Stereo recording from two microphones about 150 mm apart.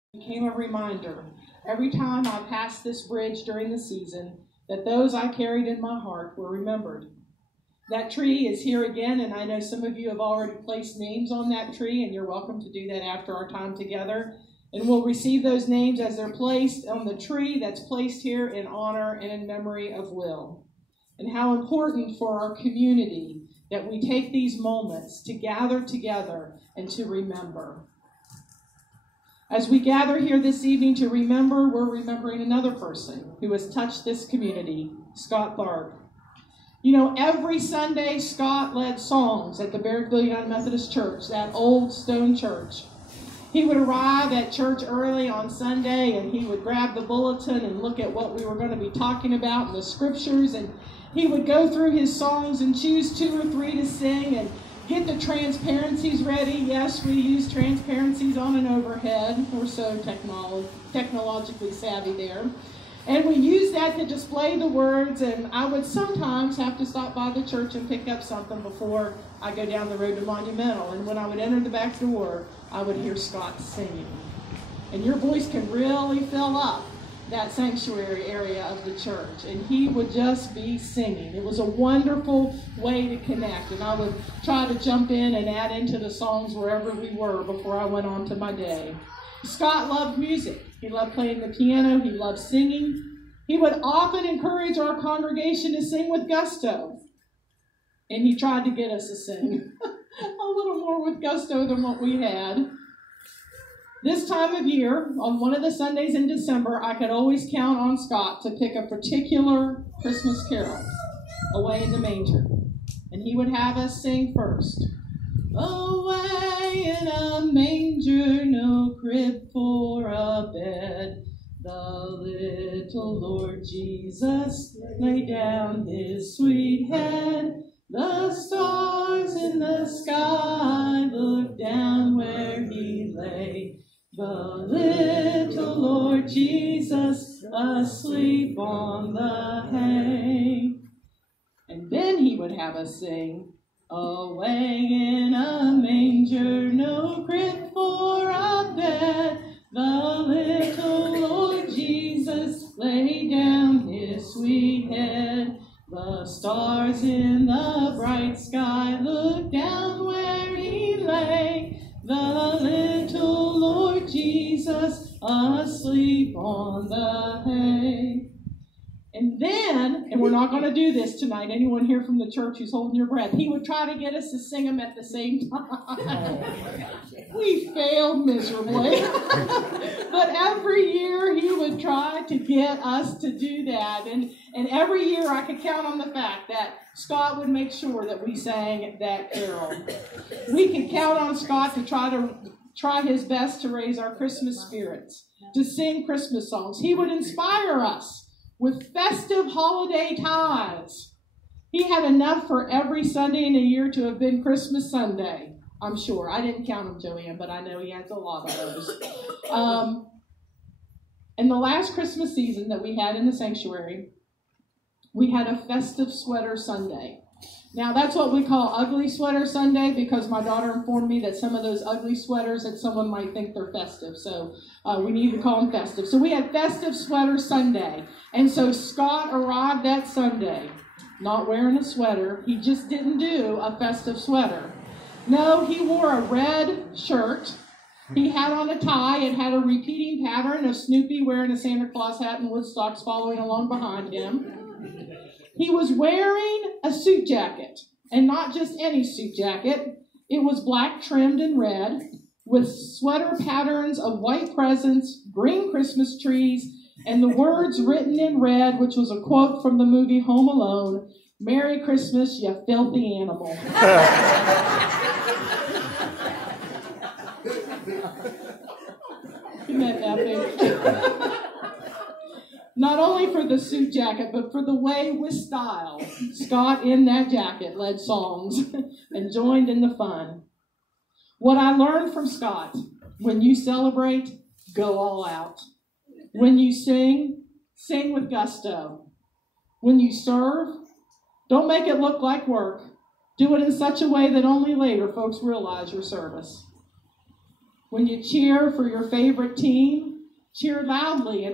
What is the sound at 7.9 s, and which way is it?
Speech, centre (ahead or behind).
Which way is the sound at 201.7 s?
5° right (ahead or behind).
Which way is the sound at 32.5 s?
Centre (ahead or behind).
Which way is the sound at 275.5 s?
5° right (ahead or behind).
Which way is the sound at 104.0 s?
Centre (ahead or behind).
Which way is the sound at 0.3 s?
Centre (ahead or behind).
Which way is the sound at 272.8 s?
5° right (ahead or behind).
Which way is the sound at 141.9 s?
5° right (ahead or behind).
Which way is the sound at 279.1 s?
5° right (ahead or behind).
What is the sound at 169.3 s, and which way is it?
A woman's voice, centre (ahead or behind).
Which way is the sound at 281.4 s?
5° right (ahead or behind).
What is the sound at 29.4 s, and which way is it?
Speech, centre (ahead or behind).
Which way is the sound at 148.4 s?
5° right (ahead or behind).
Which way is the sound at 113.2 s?
5° right (ahead or behind).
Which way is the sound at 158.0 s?
5° right (ahead or behind).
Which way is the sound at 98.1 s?
Centre (ahead or behind).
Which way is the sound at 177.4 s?
Centre (ahead or behind).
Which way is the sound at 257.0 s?
5° right (ahead or behind).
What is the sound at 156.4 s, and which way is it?
Music, 5° right (ahead or behind).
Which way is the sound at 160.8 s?
5° right (ahead or behind).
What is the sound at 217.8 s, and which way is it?
Speech, 5° right (ahead or behind).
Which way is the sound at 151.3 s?
5° right (ahead or behind).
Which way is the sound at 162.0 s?
Centre (ahead or behind).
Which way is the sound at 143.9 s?
5° right (ahead or behind).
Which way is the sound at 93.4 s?
Centre (ahead or behind).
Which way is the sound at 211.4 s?
5° right (ahead or behind).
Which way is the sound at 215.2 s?
5° right (ahead or behind).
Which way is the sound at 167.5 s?
Centre (ahead or behind).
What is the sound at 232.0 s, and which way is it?
Speech, 5° right (ahead or behind).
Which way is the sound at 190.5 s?
5° right (ahead or behind).